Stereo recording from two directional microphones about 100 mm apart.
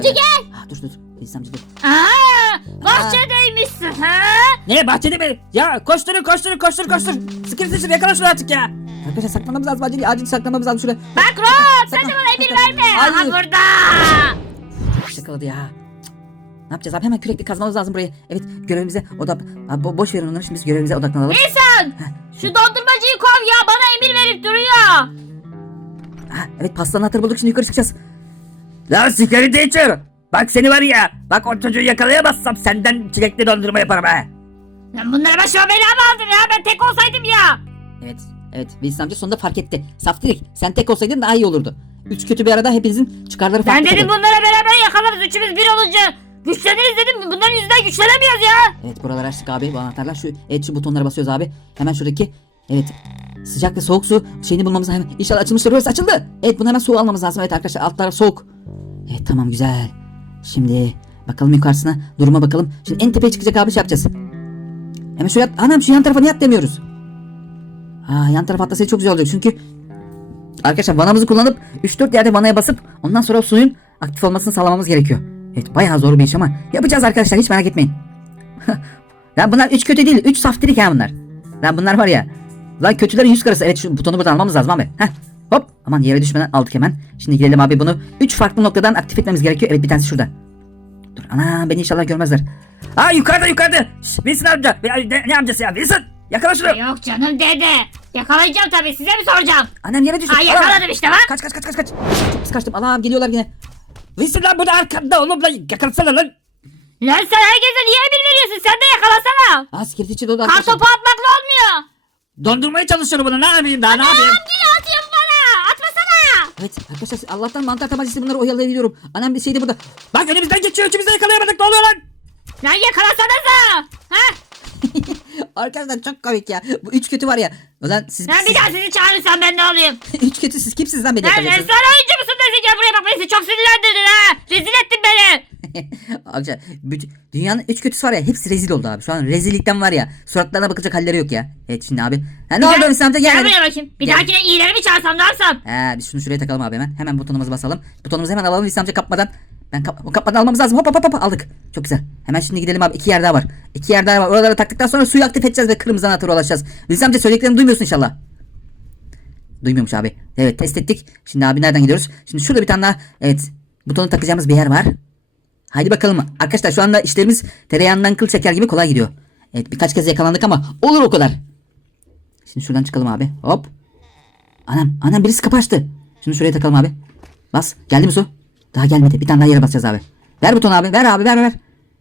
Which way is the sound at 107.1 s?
25° right (ahead or behind).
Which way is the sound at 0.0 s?
35° right (ahead or behind).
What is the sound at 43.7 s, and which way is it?
A woman's voice, 20° right (ahead or behind).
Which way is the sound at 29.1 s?
25° left (ahead or behind).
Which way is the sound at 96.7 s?
35° right (ahead or behind).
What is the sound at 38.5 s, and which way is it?
Speech, 45° left (ahead or behind).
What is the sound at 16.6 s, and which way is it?
Speech, 50° left (ahead or behind).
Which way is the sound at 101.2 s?
30° left (ahead or behind).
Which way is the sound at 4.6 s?
45° left (ahead or behind).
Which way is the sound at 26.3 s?
30° left (ahead or behind).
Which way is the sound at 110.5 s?
35° right (ahead or behind).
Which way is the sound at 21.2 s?
30° right (ahead or behind).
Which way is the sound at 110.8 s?
25° right (ahead or behind).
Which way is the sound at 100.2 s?
30° right (ahead or behind).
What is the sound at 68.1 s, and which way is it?
Speech, 40° left (ahead or behind).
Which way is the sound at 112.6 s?
35° left (ahead or behind).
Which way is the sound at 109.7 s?
50° left (ahead or behind).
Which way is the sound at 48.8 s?
45° left (ahead or behind).